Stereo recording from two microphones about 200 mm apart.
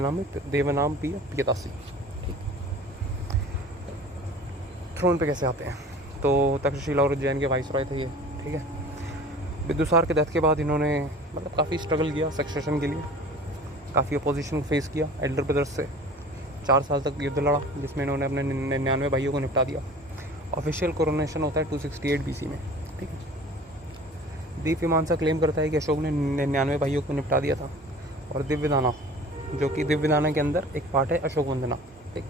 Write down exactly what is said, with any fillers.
नाम है देवनाम पिया पियदासी। ठीक, थ्रोन पे कैसे आते हैं, तो तक्षशिला और उज्जैन के वाइसरॉय थे ये। ठीक है, बिंदुसार के डेथ के बाद इन्होंने मतलब काफ़ी स्ट्रगल किया सक्सेशन के लिए, काफ़ी अपोजिशन फेस किया एल्डर ब्रदर्स से। चार साल तक युद्ध लड़ा जिसमें इन्होंने अपने निन्यानवे भाइयों को निपटा दिया। ऑफिशियल कोरोनेशन होता है टू सिक्सटी एट बीसी में। ठीक है, दीपविमानसा क्लेम करता है कि अशोक ने निन्यानवे भाइयों को निपटा दिया था। और दिव्यदाना जो कि दिव्यदाना के अंदर एक पार्ट है अशोक वंदना। ठीक,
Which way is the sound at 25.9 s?
50° right (ahead or behind).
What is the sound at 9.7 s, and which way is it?
Speech, 60° right (ahead or behind).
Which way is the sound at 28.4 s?
15° right (ahead or behind).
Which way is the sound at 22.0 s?
55° right (ahead or behind).